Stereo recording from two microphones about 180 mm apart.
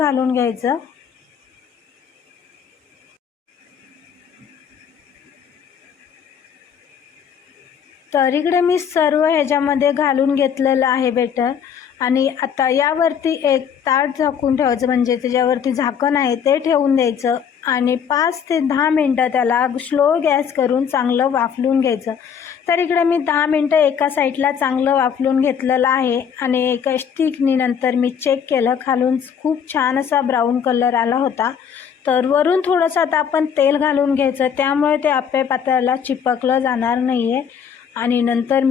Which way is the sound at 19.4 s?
10° left (ahead or behind).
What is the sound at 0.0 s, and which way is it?
Speech, 15° left (ahead or behind).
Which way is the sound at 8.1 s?
15° left (ahead or behind).